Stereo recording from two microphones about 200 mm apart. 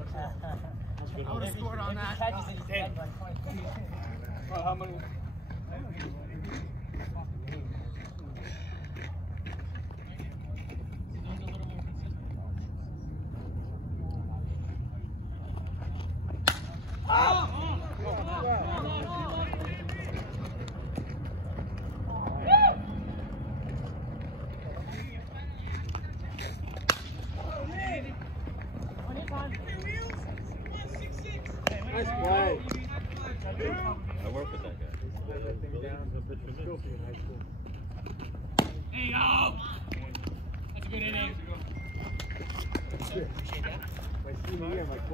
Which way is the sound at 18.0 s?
50° right (ahead or behind).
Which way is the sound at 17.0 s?
20° left (ahead or behind).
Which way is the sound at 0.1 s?
15° left (ahead or behind).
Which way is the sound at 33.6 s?
50° left (ahead or behind).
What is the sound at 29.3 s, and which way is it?
Vehicle, 55° left (ahead or behind).